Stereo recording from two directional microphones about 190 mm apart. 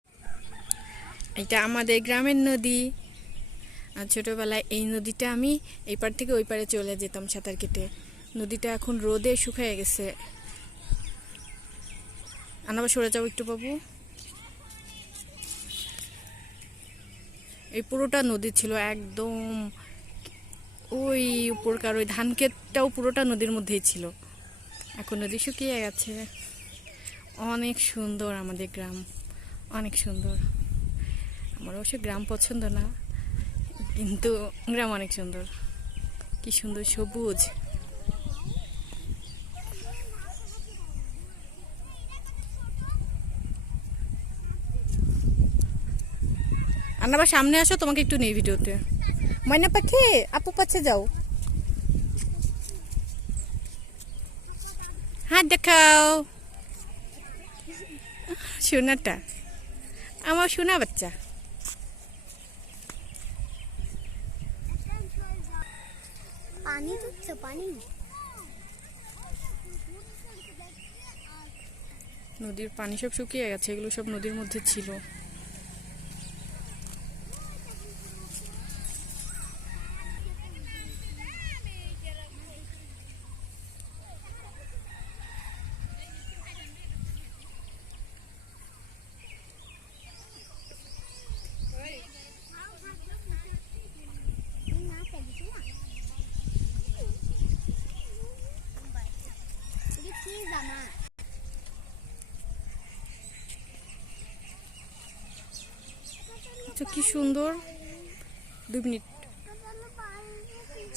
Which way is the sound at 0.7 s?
Centre (ahead or behind).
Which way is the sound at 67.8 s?
35° left (ahead or behind).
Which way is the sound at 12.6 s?
Centre (ahead or behind).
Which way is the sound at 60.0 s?
Centre (ahead or behind).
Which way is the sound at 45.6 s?
65° left (ahead or behind).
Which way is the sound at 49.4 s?
15° left (ahead or behind).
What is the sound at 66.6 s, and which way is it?
A woman's voice, 15° right (ahead or behind).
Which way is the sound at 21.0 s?
5° left (ahead or behind).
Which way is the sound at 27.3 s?
Centre (ahead or behind).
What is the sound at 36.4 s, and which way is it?
Speech, 5° left (ahead or behind).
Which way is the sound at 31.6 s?
5° left (ahead or behind).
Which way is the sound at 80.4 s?
45° right (ahead or behind).